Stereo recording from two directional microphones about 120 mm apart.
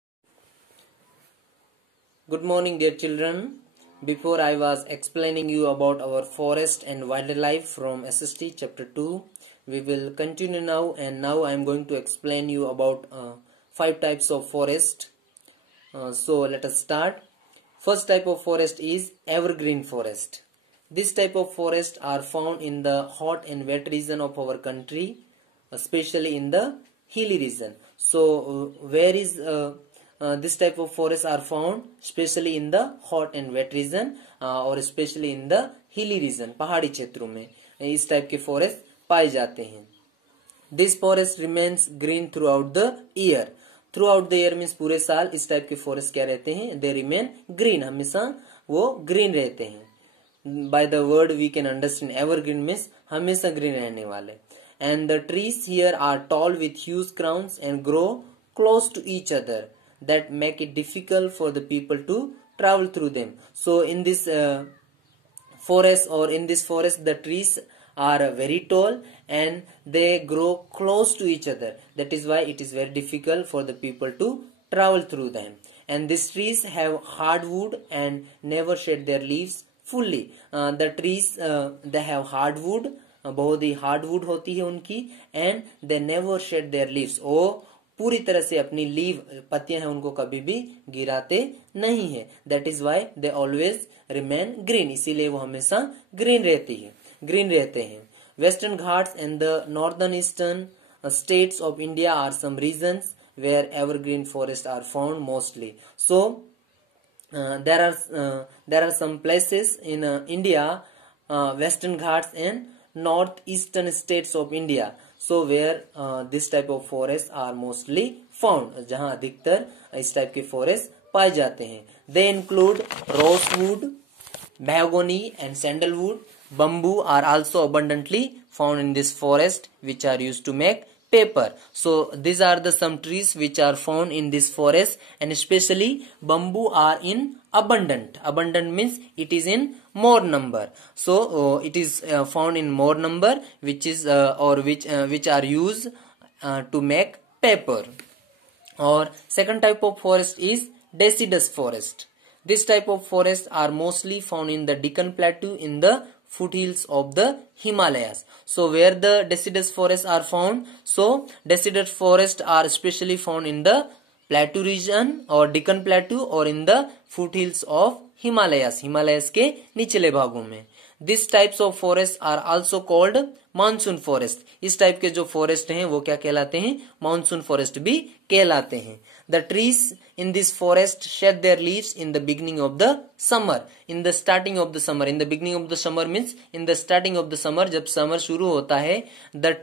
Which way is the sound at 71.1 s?
55° right (ahead or behind).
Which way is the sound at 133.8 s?
45° right (ahead or behind).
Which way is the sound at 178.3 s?
35° right (ahead or behind).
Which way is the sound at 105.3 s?
55° right (ahead or behind).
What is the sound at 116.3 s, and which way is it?
Speech, 60° right (ahead or behind).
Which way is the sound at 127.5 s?
40° right (ahead or behind).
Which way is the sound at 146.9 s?
40° right (ahead or behind).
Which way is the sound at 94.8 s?
60° right (ahead or behind).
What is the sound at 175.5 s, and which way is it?
Speech, 45° right (ahead or behind).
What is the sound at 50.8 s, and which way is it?
Speech, 60° right (ahead or behind).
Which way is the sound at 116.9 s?
60° right (ahead or behind).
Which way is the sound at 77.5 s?
55° right (ahead or behind).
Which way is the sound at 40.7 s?
55° right (ahead or behind).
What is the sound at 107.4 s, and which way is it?
Speech, 55° right (ahead or behind).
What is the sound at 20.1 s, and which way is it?
Speech, 70° right (ahead or behind).